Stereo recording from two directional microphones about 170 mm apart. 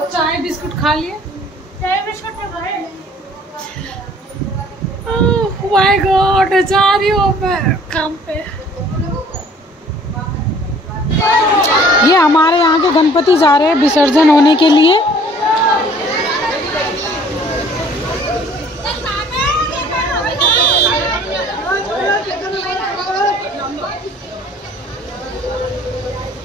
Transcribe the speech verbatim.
चाय बिस्कुट खा लिए। चाय बिस्कुट तो खाए। ओह माय गॉड, जा रही हूँ मैं काम पे। ये हमारे यहाँ के गणपति जा रहे हैं विसर्जन होने के लिए।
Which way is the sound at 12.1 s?
20° left (ahead or behind).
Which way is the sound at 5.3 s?
5° left (ahead or behind).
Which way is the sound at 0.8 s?
Centre (ahead or behind).